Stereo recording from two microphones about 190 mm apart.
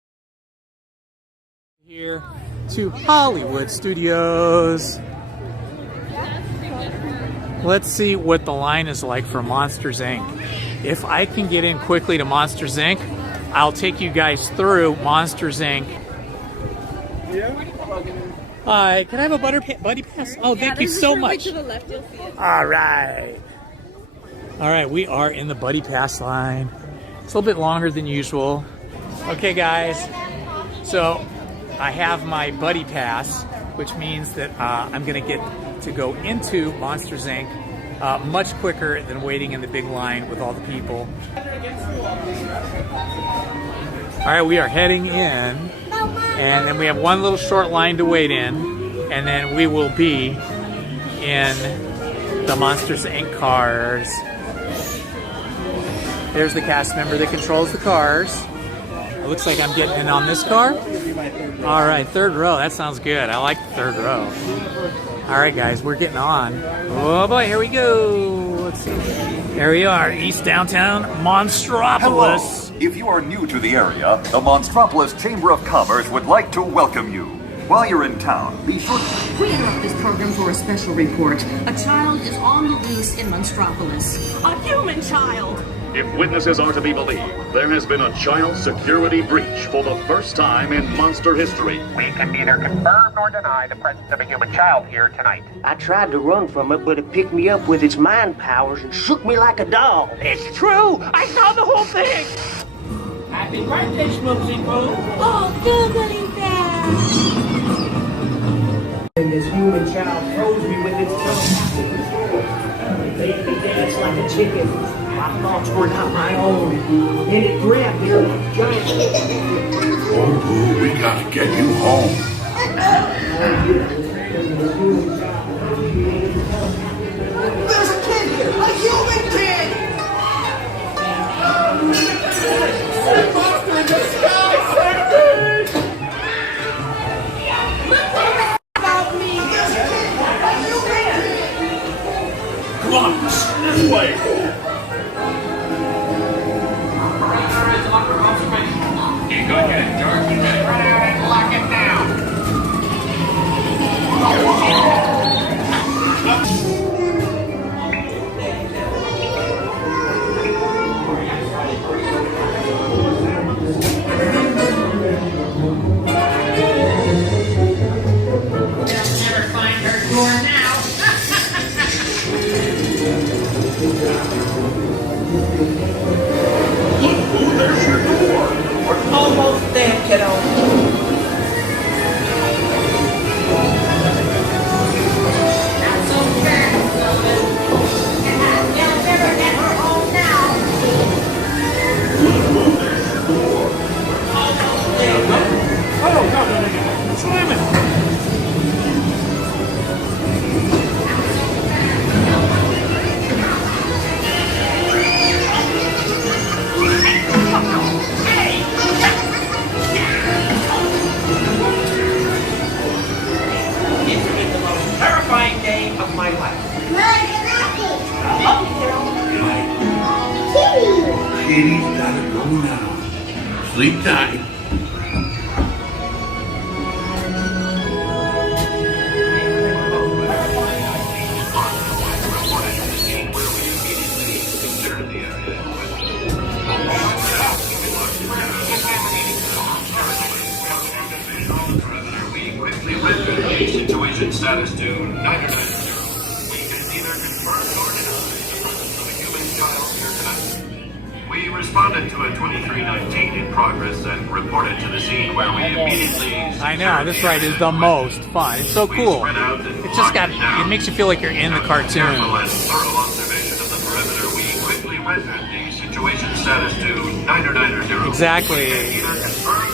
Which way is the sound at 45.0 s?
15° right (ahead or behind).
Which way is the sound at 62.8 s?
Centre (ahead or behind).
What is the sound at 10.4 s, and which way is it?
Speech, 35° left (ahead or behind).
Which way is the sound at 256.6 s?
5° right (ahead or behind).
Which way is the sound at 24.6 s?
35° right (ahead or behind).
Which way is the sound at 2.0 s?
30° right (ahead or behind).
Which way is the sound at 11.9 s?
5° left (ahead or behind).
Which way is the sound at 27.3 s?
5° left (ahead or behind).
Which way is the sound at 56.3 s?
15° right (ahead or behind).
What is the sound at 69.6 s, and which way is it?
Speech, 10° right (ahead or behind).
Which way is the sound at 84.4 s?
45° right (ahead or behind).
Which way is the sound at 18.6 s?
25° right (ahead or behind).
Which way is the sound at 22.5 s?
20° right (ahead or behind).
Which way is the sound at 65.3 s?
15° right (ahead or behind).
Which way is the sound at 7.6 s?
20° right (ahead or behind).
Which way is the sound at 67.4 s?
10° left (ahead or behind).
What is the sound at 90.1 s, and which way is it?
Speech, 50° right (ahead or behind).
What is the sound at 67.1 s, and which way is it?
Speech, 5° left (ahead or behind).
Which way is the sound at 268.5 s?
45° left (ahead or behind).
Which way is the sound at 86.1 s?
50° right (ahead or behind).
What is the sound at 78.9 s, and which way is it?
Speech, 30° right (ahead or behind).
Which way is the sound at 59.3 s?
30° right (ahead or behind).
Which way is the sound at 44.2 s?
10° right (ahead or behind).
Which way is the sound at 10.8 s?
15° left (ahead or behind).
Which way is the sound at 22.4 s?
20° right (ahead or behind).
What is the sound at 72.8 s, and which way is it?
Speech, 40° right (ahead or behind).